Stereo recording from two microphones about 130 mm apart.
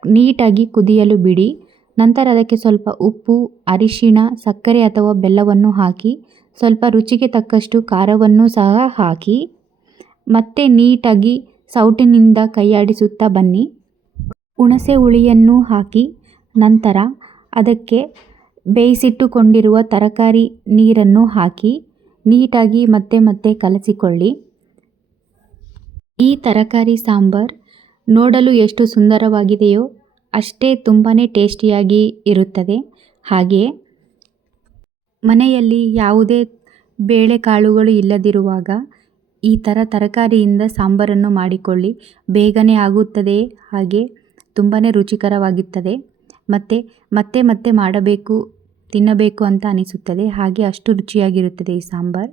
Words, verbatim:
ನೀಟಾಗಿ ಕುದಿಯಲು ಬಿಡಿ. ನಂತರ ಅದಕ್ಕೆ ಸ್ವಲ್ಪ ಉಪ್ಪು, ಅರಿಶಿಣ, ಸಕ್ಕರೆ ಅಥವಾ ಬೆಲ್ಲವನ್ನು ಹಾಕಿ ಸ್ವಲ್ಪ ರುಚಿಗೆ ತಕ್ಕಷ್ಟು ಖಾರವನ್ನು ಸಹ ಹಾಕಿ ಮತ್ತೆ ನೀಟಾಗಿ ಸೌಟಿನಿಂದ ಕೈಯಾಡಿಸುತ್ತಾ ಬನ್ನಿ. ಹುಣಸೆ ಹುಳಿಯನ್ನು ಹಾಕಿ ನಂತರ ಅದಕ್ಕೆ ಬೇಯಿಸಿಟ್ಟುಕೊಂಡಿರುವ ತರಕಾರಿ ನೀರನ್ನು ಹಾಕಿ ನೀಟಾಗಿ ಮತ್ತೆ ಮತ್ತೆ ಕಲಸಿಕೊಳ್ಳಿ. ಈ ತರಕಾರಿ ಸಾಂಬಾರ್ ನೋಡಲು ಎಷ್ಟು ಸುಂದರವಾಗಿದೆಯೋ ಅಷ್ಟೇ ತುಂಬಾ ಟೇಸ್ಟಿಯಾಗಿ ಇರುತ್ತದೆ. ಹಾಗೆಯೇ ಮನೆಯಲ್ಲಿ ಯಾವುದೇ ಬೇಳೆಕಾಳುಗಳು ಇಲ್ಲದಿರುವಾಗ ಈ ಥರ ತರಕಾರಿಯಿಂದ ಸಾಂಬಾರನ್ನು ಮಾಡಿಕೊಳ್ಳಿ. ಬೇಗನೆ ಆಗುತ್ತದೆ, ಹಾಗೆ ತುಂಬಾ ರುಚಿಕರವಾಗುತ್ತದೆ. ಮತ್ತು ಮತ್ತೆ ಮತ್ತೆ ಮಾಡಬೇಕು, ತಿನ್ನಬೇಕು ಅಂತ ಅನಿಸುತ್ತದೆ. ಹಾಗೆ ಅಷ್ಟು ರುಚಿಯಾಗಿರುತ್ತದೆ ಈ ಸಾಂಬಾರ್.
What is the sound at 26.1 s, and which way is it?
Speech, 50° right (ahead or behind).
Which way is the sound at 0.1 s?
50° right (ahead or behind).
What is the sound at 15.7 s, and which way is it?
A woman's voice, 55° right (ahead or behind).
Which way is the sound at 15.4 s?
40° right (ahead or behind).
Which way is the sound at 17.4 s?
50° right (ahead or behind).